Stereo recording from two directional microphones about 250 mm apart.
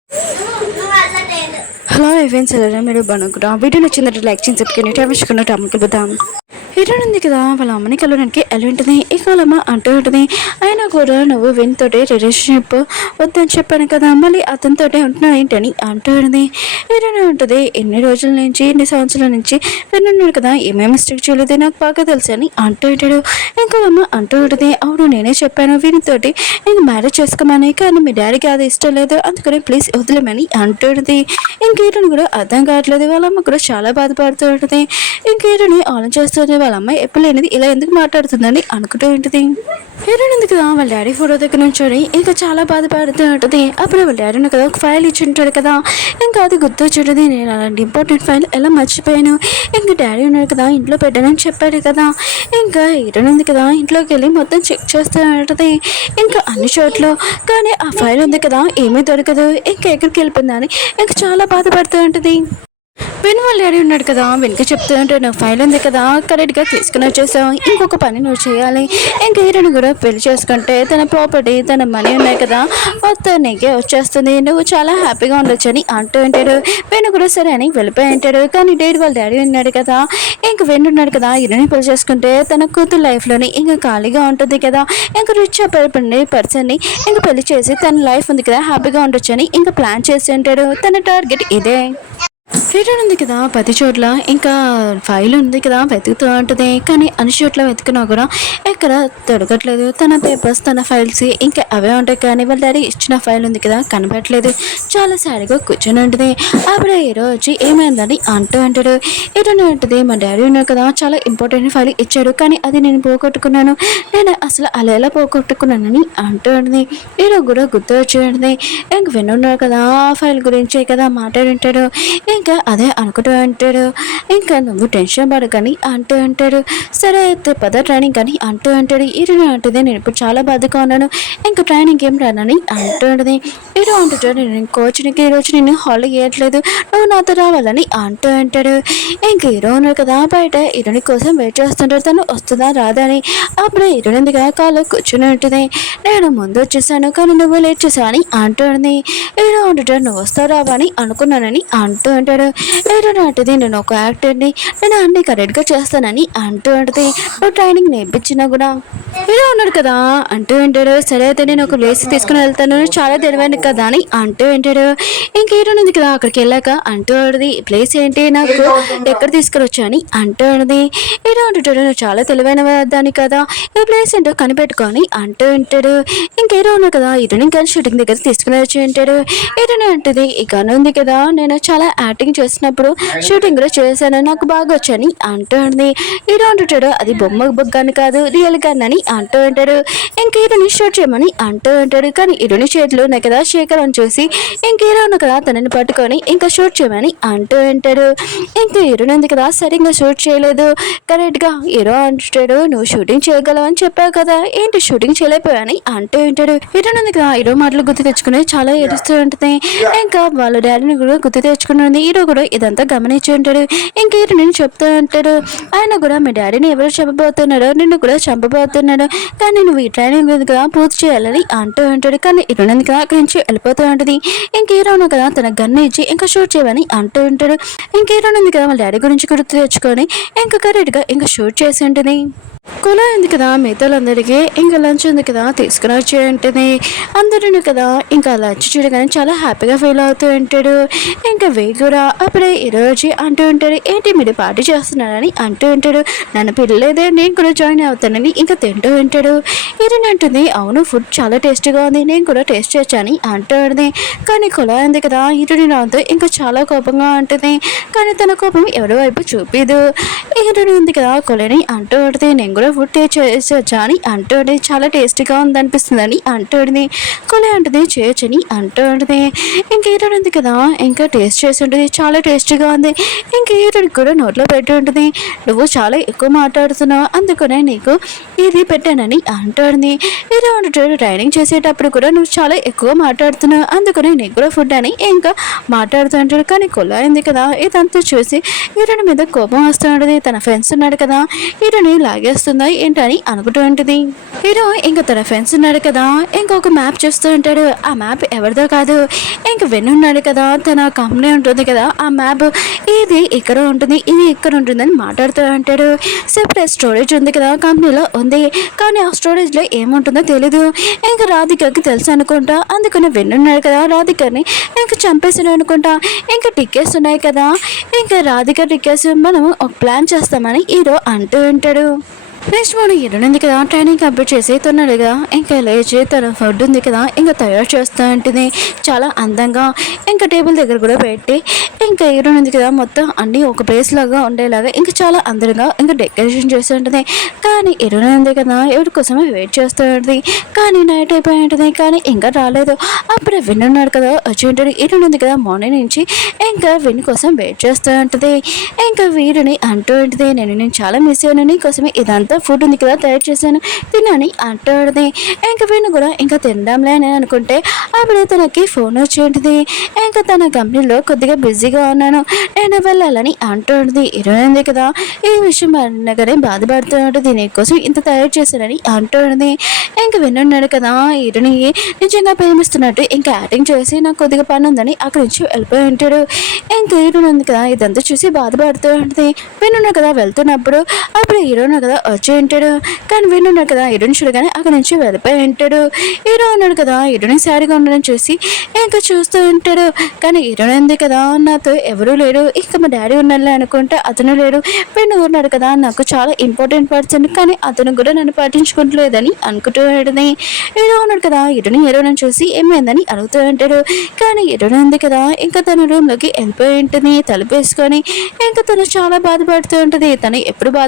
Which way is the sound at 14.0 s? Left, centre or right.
Left.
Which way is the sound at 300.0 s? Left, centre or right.
Left.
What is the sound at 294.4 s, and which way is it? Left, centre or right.
Speech, left.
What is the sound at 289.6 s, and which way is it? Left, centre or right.
Speech, left.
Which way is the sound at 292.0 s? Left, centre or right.
Left.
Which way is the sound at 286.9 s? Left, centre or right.
Left.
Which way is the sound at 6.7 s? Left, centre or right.
Left.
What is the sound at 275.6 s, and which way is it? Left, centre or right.
Speech, left.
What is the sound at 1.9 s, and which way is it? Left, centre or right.
A woman's voice, left.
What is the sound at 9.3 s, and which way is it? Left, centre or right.
Speech, left.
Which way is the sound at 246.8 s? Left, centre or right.
Left.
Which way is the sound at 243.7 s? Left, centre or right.
Left.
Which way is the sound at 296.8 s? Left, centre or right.
Left.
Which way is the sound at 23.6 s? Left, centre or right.
Left.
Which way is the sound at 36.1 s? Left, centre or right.
Left.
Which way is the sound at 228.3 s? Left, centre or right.
Left.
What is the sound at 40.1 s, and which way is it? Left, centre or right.
Speech, left.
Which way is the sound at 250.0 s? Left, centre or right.
Left.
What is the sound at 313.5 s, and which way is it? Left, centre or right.
Speech, left.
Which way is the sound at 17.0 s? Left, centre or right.
Left.